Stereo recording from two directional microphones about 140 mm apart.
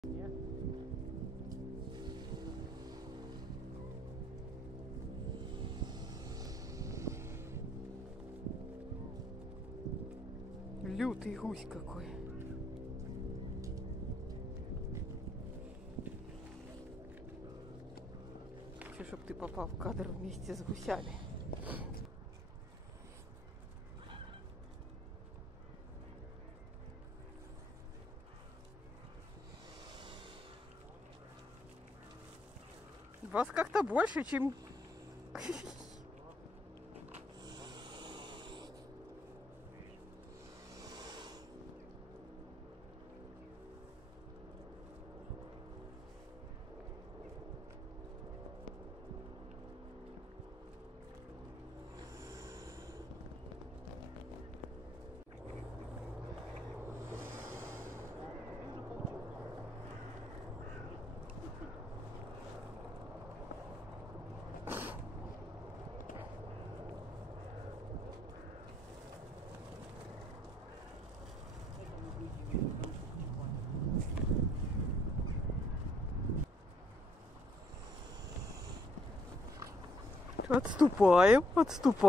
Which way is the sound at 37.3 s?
30° right (ahead or behind).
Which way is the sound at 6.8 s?
20° right (ahead or behind).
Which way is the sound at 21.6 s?
10° right (ahead or behind).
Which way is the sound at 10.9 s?
Centre (ahead or behind).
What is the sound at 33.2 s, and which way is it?
Speech, 10° right (ahead or behind).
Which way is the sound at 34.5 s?
25° right (ahead or behind).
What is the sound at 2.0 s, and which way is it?
Vehicle, 30° right (ahead or behind).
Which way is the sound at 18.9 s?
10° right (ahead or behind).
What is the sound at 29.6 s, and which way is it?
Vehicle, 30° right (ahead or behind).